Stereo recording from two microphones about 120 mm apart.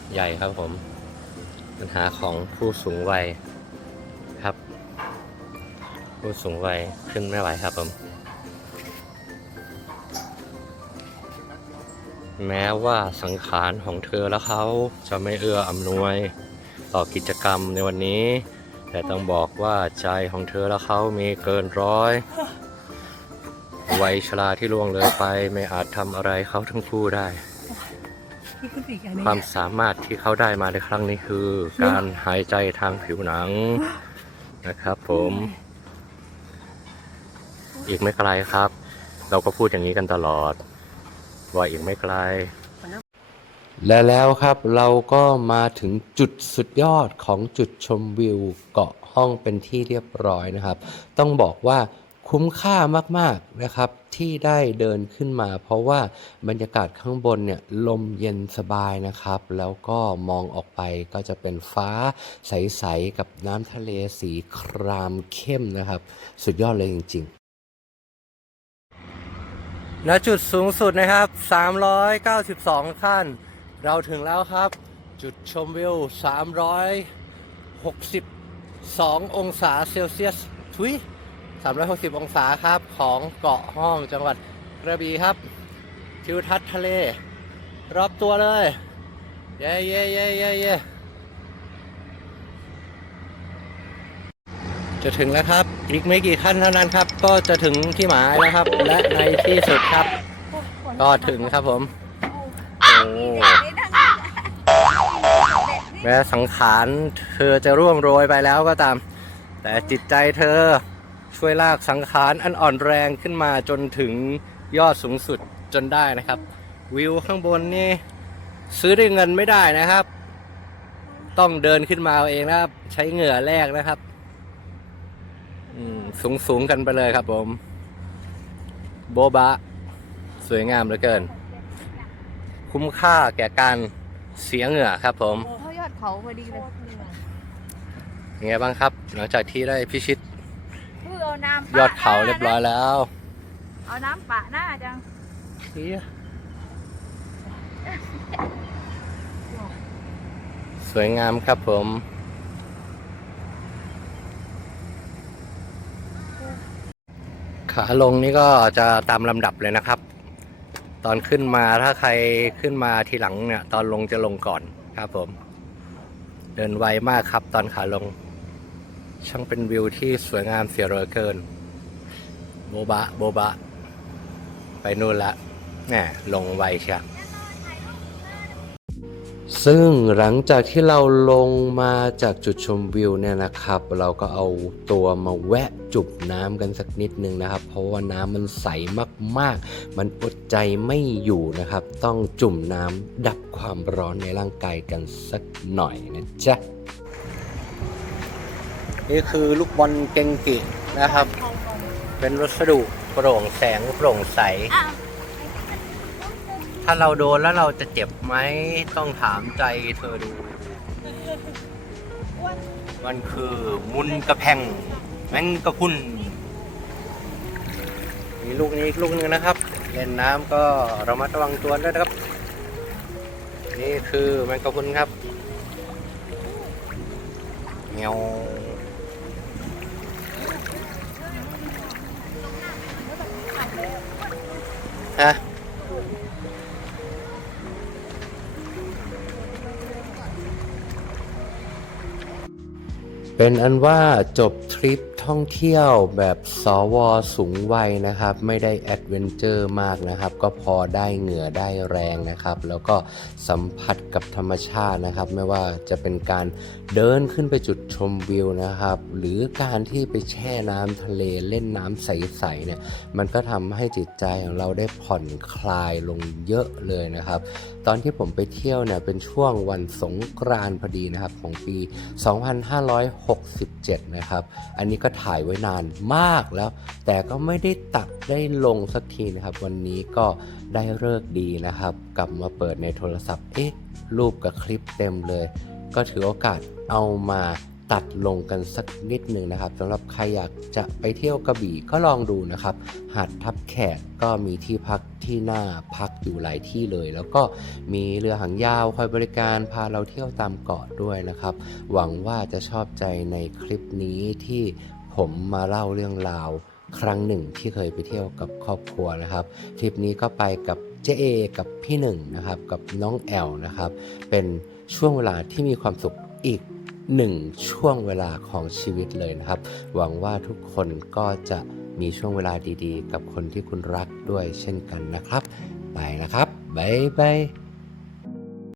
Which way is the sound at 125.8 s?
40° left (ahead or behind).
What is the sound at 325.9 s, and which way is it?
Speech, 75° left (ahead or behind).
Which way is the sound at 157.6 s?
35° left (ahead or behind).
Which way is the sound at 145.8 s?
10° left (ahead or behind).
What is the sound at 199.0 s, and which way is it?
Speech, 35° right (ahead or behind).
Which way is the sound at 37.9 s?
30° right (ahead or behind).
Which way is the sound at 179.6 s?
55° left (ahead or behind).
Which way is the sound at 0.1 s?
55° left (ahead or behind).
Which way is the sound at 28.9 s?
20° right (ahead or behind).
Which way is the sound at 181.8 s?
60° left (ahead or behind).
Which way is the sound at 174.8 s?
40° left (ahead or behind).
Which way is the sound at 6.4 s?
15° right (ahead or behind).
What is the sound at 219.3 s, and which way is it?
Speech, 10° right (ahead or behind).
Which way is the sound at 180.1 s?
50° left (ahead or behind).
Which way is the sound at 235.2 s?
30° right (ahead or behind).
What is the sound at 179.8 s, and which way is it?
Speech, 35° left (ahead or behind).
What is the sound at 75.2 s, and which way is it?
Speech, 40° left (ahead or behind).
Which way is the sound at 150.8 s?
20° left (ahead or behind).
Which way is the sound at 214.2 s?
5° right (ahead or behind).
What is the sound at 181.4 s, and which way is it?
Speech, 30° left (ahead or behind).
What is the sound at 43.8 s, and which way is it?
A man's voice, 70° left (ahead or behind).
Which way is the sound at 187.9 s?
55° left (ahead or behind).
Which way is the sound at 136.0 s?
30° left (ahead or behind).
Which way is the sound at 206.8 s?
15° right (ahead or behind).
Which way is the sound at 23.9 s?
15° right (ahead or behind).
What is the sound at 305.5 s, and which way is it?
Speech, 50° left (ahead or behind).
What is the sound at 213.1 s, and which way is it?
Speech, 15° right (ahead or behind).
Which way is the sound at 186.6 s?
50° left (ahead or behind).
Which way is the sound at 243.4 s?
50° left (ahead or behind).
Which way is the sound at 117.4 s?
85° left.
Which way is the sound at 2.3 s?
25° left (ahead or behind).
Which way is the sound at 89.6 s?
45° left (ahead or behind).